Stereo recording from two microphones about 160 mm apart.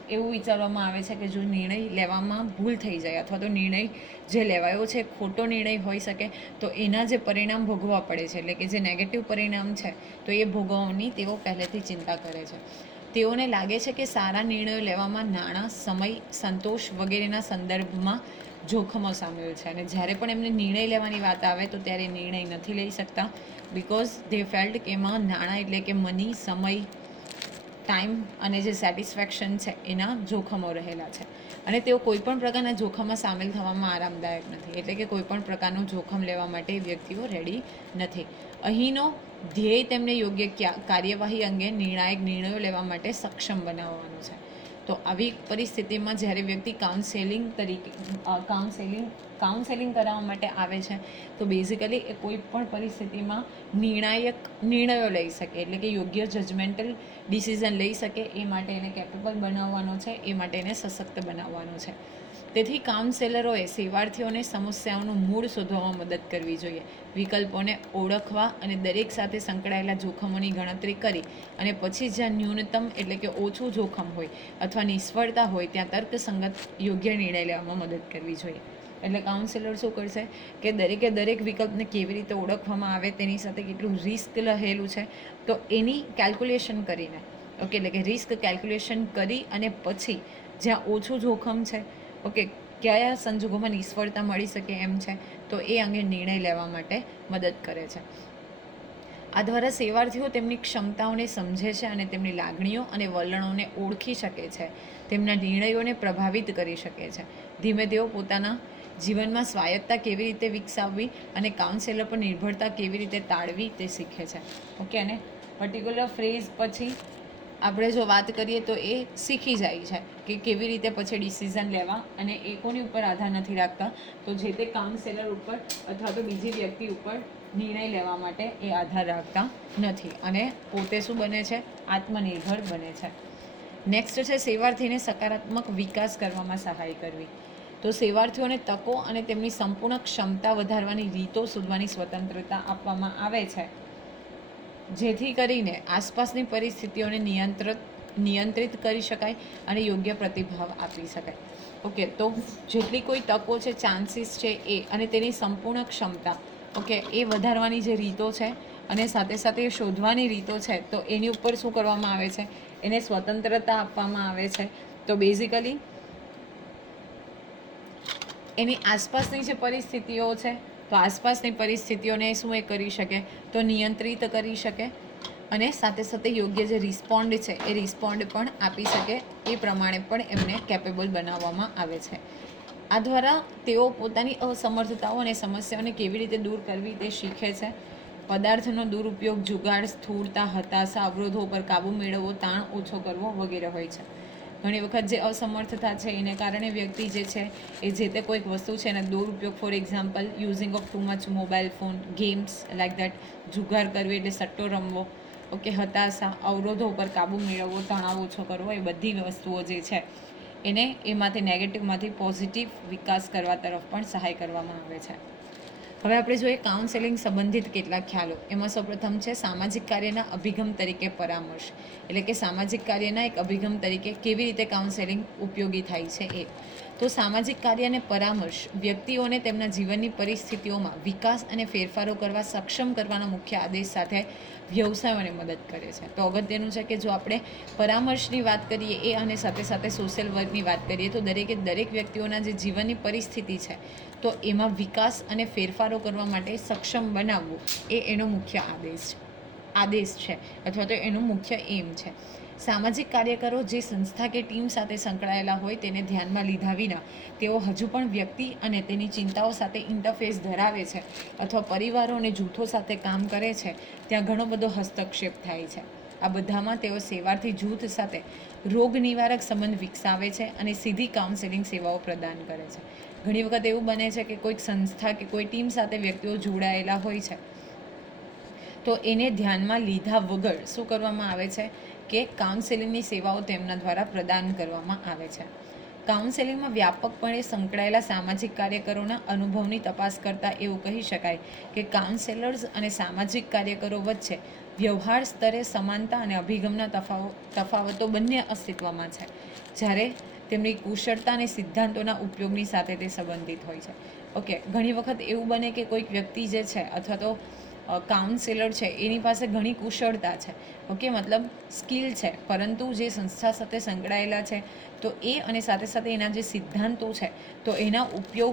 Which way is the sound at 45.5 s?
45° right (ahead or behind).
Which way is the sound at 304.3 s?
50° right (ahead or behind).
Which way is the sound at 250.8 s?
55° right (ahead or behind).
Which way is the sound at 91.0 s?
45° right (ahead or behind).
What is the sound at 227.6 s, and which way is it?
A woman's voice, 50° right (ahead or behind).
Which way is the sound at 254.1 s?
50° right (ahead or behind).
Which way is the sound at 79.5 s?
45° right (ahead or behind).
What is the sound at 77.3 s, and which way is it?
A woman's voice, 55° right (ahead or behind).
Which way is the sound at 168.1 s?
45° right (ahead or behind).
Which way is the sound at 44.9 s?
45° right (ahead or behind).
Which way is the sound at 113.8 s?
50° right (ahead or behind).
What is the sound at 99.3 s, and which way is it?
A woman's voice, 45° right (ahead or behind).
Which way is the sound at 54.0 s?
45° right (ahead or behind).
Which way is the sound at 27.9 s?
50° right (ahead or behind).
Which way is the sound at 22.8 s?
50° right (ahead or behind).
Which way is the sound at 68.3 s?
45° right (ahead or behind).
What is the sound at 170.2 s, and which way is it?
A woman's voice, 50° right (ahead or behind).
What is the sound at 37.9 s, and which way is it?
A woman's voice, 45° right (ahead or behind).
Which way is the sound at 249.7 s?
50° right (ahead or behind).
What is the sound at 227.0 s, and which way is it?
A woman's voice, 50° right (ahead or behind).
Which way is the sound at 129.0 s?
50° right (ahead or behind).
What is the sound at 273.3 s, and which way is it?
A woman's voice, 50° right (ahead or behind).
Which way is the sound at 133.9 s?
50° right (ahead or behind).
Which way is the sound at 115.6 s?
50° right (ahead or behind).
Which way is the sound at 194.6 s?
45° right (ahead or behind).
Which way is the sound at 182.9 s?
45° right (ahead or behind).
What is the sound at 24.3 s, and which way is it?
A woman's voice, 50° right (ahead or behind).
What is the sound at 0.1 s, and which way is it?
A woman's voice, 45° right (ahead or behind).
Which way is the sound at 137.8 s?
45° right (ahead or behind).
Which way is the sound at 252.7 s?
50° right (ahead or behind).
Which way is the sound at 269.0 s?
50° right (ahead or behind).